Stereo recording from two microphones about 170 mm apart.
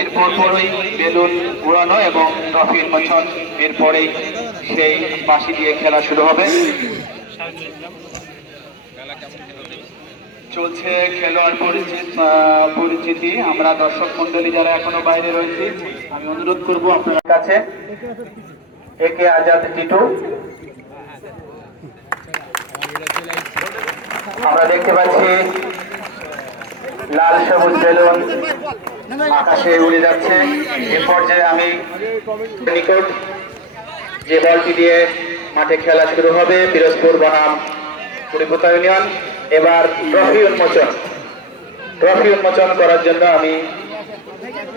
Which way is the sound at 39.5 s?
70° left (ahead or behind).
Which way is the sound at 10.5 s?
45° right (ahead or behind).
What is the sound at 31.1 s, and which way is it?
A man's voice, 40° right (ahead or behind).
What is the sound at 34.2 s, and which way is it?
A man's voice, 90° left.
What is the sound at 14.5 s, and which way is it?
A man's voice, 40° right (ahead or behind).